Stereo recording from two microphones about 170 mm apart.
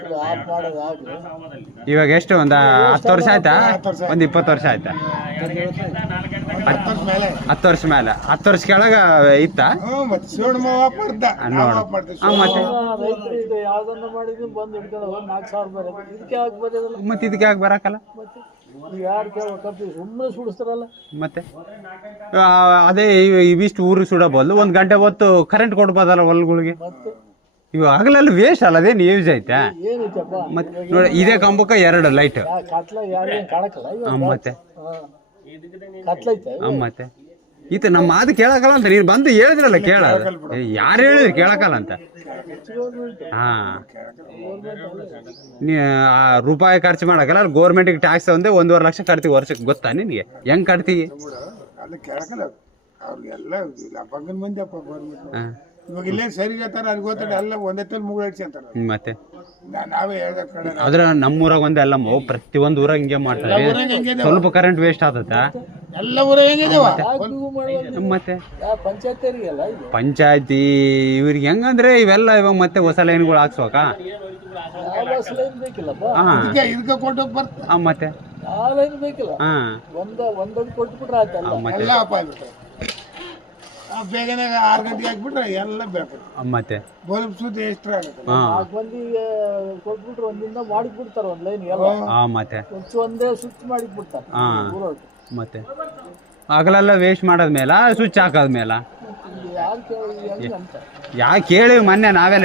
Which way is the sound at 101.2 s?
90° right.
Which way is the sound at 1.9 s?
90° right.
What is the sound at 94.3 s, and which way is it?
Speech, 90° right.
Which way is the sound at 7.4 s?
90° right.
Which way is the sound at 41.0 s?
90° right.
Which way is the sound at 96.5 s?
90° right.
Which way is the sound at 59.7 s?
45° right (ahead or behind).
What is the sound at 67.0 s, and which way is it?
A man's voice, 45° right (ahead or behind).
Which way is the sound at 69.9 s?
90° right.